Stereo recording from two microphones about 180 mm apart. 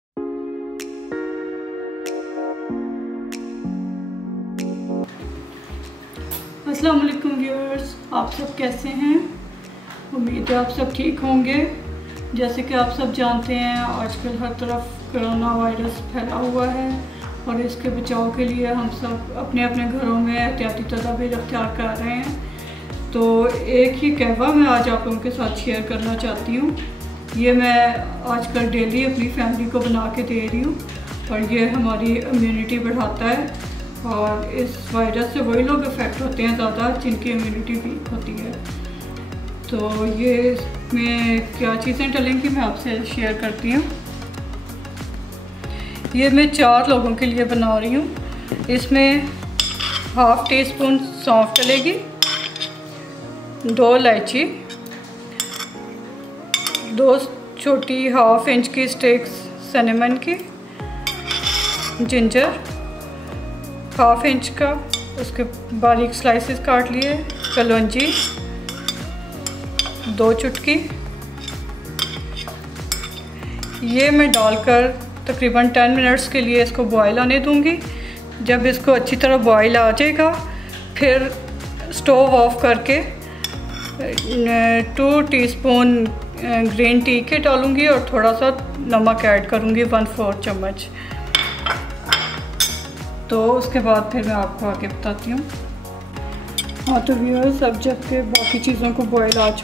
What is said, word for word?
अस्सलाम वालेकुम व्यूअर्स, आप सब कैसे हैं? उम्मीद है आप सब ठीक होंगे। जैसे कि आप सब जानते हैं, आजकल हर तरफ कोरोना वायरस फैला हुआ है और इसके बचाव के लिए हम सब अपने अपने घरों में एहतियाती तदाबीर अख्तियार कर रहे हैं। तो एक ही कहवा मैं आज आप लोगों के साथ शेयर करना चाहती हूँ। ये मैं आजकल डेली अपनी फैमिली को बना के दे रही हूँ और ये हमारी इम्यूनिटी बढ़ाता है। और इस वायरस से वही लोग अफेक्ट होते हैं ज़्यादा जिनकी इम्यूनिटी वीक होती है। तो ये इसमें क्या चीज़ें डलेंगी मैं आपसे शेयर करती हूँ। ये मैं चार लोगों के लिए बना रही हूँ। इसमें हाफ़ टी स्पून सौंफ डलेगी, दो इलायची, दो छोटी हाफ इंच की स्टिक्स सिनेमन की, जिंजर हाफ इंच का उसके बारीक स्लाइसेस काट लिए, कलौंजी दो चुटकी। ये मैं डालकर तकरीबन टेन मिनट्स के लिए इसको बॉयल आने दूंगी। जब इसको अच्छी तरह बॉयल आ जाएगा फिर स्टोव ऑफ करके टू टीस्पून ग्रीन टी के डालूंगी और थोड़ा सा नमक ऐड करूंगी, वन फोर्थ चम्मच। तो उसके बाद फिर मैं आपको आगे बताती हूँ। हाँ तो व्यूअर्स, अब जब के बाकी चीज़ों को बॉयल आ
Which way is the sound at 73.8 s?
Centre (ahead or behind).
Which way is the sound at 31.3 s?
Centre (ahead or behind).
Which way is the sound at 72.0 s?
Centre (ahead or behind).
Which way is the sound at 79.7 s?
Centre (ahead or behind).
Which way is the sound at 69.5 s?
Centre (ahead or behind).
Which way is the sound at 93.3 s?
5° left (ahead or behind).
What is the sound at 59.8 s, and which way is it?
Dishes, centre (ahead or behind).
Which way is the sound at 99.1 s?
15° right (ahead or behind).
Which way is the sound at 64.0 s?
Centre (ahead or behind).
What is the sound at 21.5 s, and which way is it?
A woman's voice, centre (ahead or behind).